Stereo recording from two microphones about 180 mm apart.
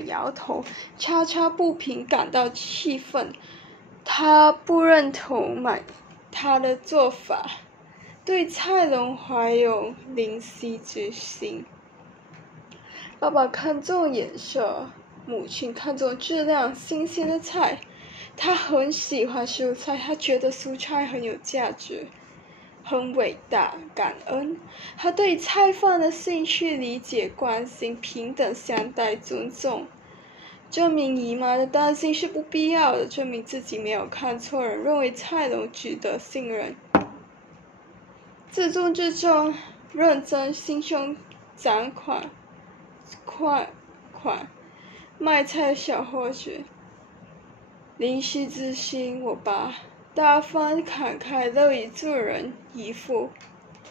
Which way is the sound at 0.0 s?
20° right (ahead or behind).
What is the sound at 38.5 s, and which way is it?
Speech, 25° right (ahead or behind).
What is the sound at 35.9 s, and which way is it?
Speech, 35° right (ahead or behind).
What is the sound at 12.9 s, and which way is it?
A woman's voice, 25° right (ahead or behind).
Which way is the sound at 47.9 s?
35° right (ahead or behind).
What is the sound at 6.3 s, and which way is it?
A woman's voice, 35° right (ahead or behind).